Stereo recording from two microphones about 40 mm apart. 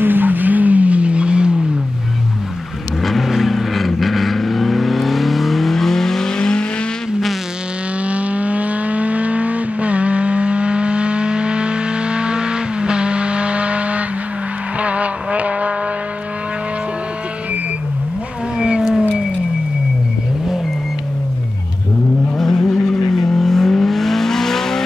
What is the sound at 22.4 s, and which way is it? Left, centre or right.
Vehicle, centre.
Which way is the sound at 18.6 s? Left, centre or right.
Right.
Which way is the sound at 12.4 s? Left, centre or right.
Right.